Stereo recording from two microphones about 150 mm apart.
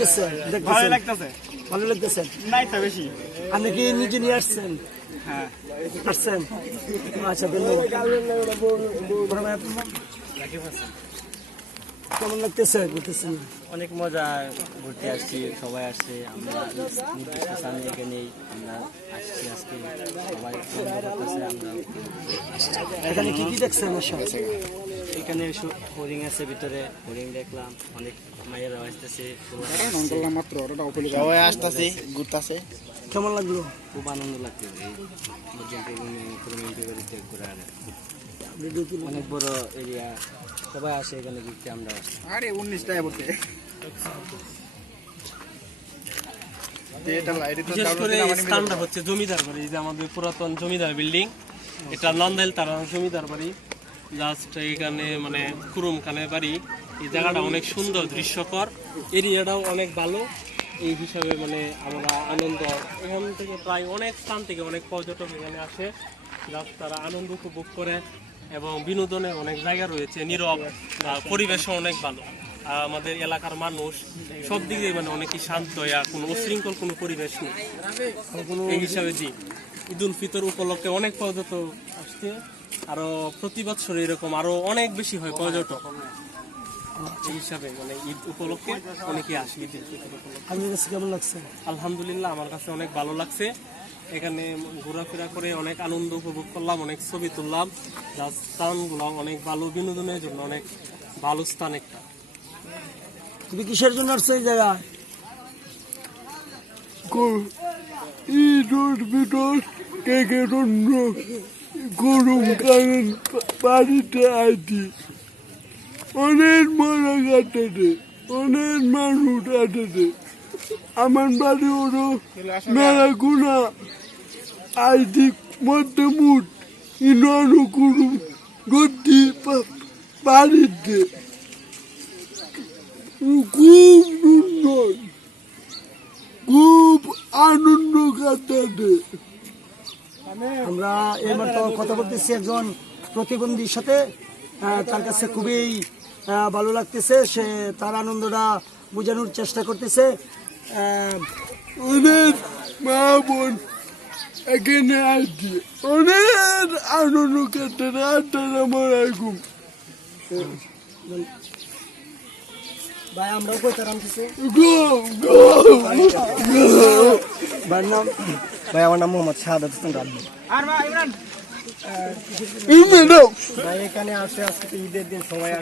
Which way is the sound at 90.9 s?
10° right (ahead or behind).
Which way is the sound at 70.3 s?
5° left (ahead or behind).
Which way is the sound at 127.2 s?
Centre (ahead or behind).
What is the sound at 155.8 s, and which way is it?
Speech, 15° left (ahead or behind).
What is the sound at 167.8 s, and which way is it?
Speech, 45° right (ahead or behind).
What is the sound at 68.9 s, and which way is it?
Speech, 35° left (ahead or behind).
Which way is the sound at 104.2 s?
35° right (ahead or behind).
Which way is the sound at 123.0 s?
Centre (ahead or behind).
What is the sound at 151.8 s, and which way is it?
Speech, 45° left (ahead or behind).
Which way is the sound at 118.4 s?
10° left (ahead or behind).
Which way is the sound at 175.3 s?
10° left (ahead or behind).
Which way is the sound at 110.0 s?
15° left (ahead or behind).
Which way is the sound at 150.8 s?
75° left (ahead or behind).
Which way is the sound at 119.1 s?
5° right (ahead or behind).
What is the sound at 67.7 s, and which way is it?
Speech, 45° right (ahead or behind).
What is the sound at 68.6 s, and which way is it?
Speech, 25° left (ahead or behind).